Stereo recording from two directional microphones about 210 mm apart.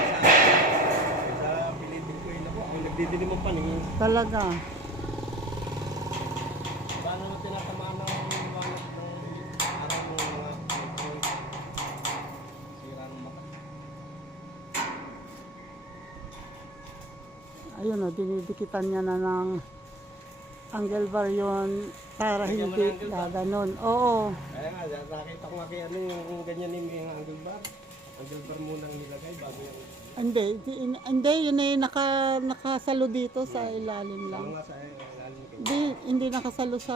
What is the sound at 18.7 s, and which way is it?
Speech, 5° right (ahead or behind).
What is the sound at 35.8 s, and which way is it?
A woman's voice, 25° right (ahead or behind).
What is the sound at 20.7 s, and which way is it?
Speech, 10° right (ahead or behind).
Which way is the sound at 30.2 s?
25° right (ahead or behind).